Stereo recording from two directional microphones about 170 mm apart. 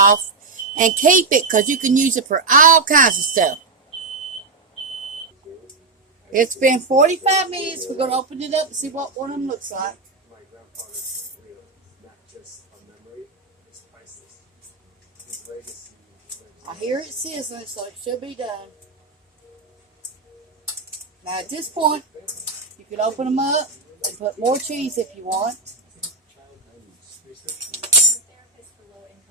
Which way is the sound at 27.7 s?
35° right (ahead or behind).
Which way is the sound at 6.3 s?
50° right (ahead or behind).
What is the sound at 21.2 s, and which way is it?
Speech, 30° right (ahead or behind).